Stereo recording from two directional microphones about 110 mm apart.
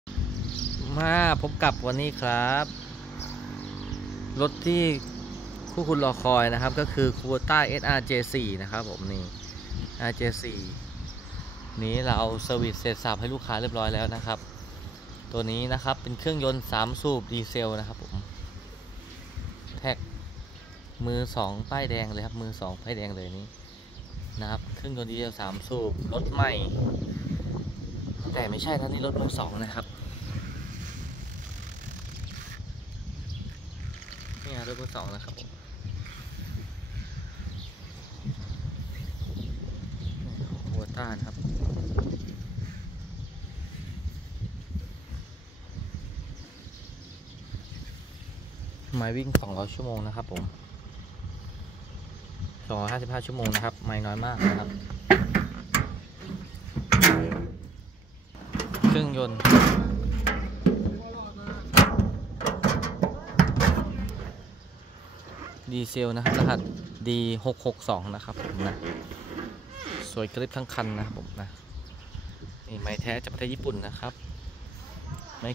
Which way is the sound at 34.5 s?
40° left (ahead or behind).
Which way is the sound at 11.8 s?
25° left (ahead or behind).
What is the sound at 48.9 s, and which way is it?
Speech, 45° left (ahead or behind).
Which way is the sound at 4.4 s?
30° left (ahead or behind).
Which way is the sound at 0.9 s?
20° left (ahead or behind).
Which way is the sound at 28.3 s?
35° left (ahead or behind).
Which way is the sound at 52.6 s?
15° left (ahead or behind).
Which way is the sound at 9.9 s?
25° left (ahead or behind).